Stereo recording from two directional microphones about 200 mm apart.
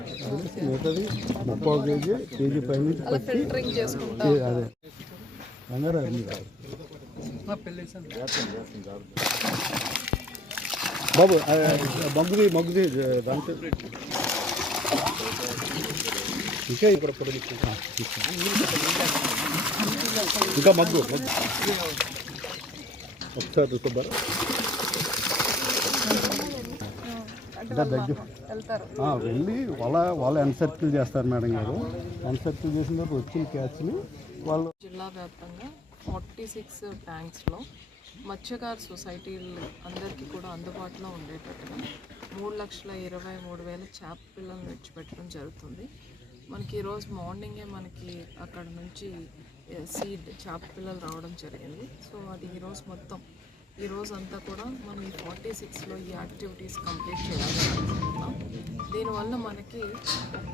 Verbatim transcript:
మిగతాది ముప్పై KG KG పై నుంచి ఫిల్టరింగ్ చేసుకుంటా అదే అందరూ బాబు మగ్గుది మగ్గుది దాంట్లో ఇంకా ఇక్కడ ఇంకా మగ్గు ఒకసారి చూద్దారా వెళ్ళి వాళ్ళ వాళ్ళు ఎన్సర్కిల్ చేస్తారు మేడం గారు. ఎన్సర్కిల్ చేసిన తర్వాత వచ్చిన క్యాచ్ని వాళ్ళు జిల్లా వ్యాప్తంగా ఫార్టీ సిక్స్ ట్యాంక్స్లో మత్స్యకార సొసైటీలు అందరికీ కూడా అందుబాటులో ఉండేటట్టుగా మూడు లక్షల ఇరవై మూడు వేల చేప పిల్లలను విడిచిపెట్టడం జరుగుతుంది. మనకి ఈరోజు మార్నింగే మనకి అక్కడ నుంచి సీడ్ చేప పిల్లలు రావడం జరిగింది. సో అది ఈరోజు మొత్తం ఈరోజు అంతా కూడా మనం ఈ ఫార్టీ సిక్స్లో ఈ యాక్టివిటీస్ కంప్లీట్ చేయాలనుకుంటున్నాం. దీనివల్ల మనకి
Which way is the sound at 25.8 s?
Centre (ahead or behind).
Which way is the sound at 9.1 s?
Centre (ahead or behind).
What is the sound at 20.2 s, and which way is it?
Speech, 10° right (ahead or behind).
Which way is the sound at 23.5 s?
35° right (ahead or behind).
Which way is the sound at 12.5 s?
55° right (ahead or behind).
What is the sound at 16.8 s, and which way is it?
Speech, 60° right (ahead or behind).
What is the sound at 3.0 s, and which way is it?
Speech, centre (ahead or behind).